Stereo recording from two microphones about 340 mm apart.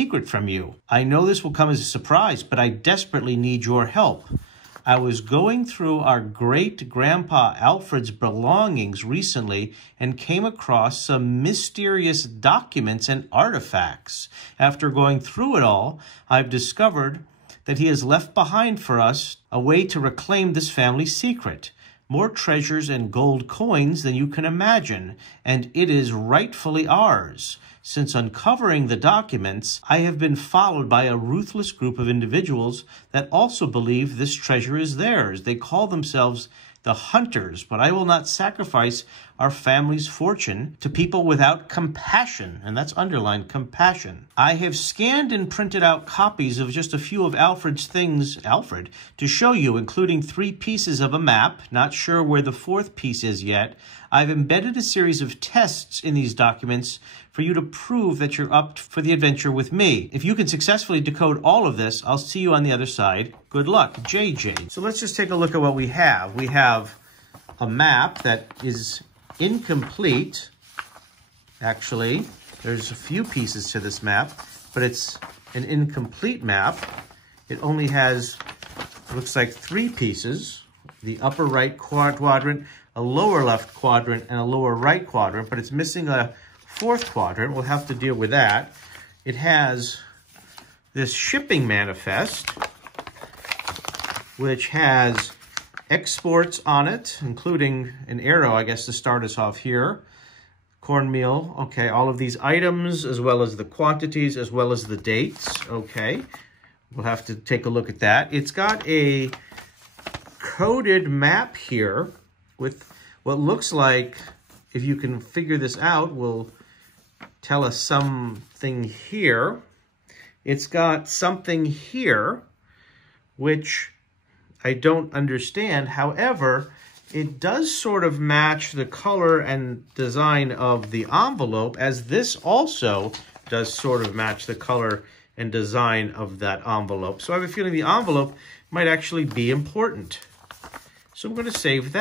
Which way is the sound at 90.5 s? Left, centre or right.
Centre.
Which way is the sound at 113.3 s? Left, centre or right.
Centre.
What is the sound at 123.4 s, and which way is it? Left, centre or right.
Speech, centre.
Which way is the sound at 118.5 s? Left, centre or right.
Centre.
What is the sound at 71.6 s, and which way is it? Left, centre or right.
Speech, centre.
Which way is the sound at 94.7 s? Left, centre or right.
Centre.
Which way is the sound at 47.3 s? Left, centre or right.
Centre.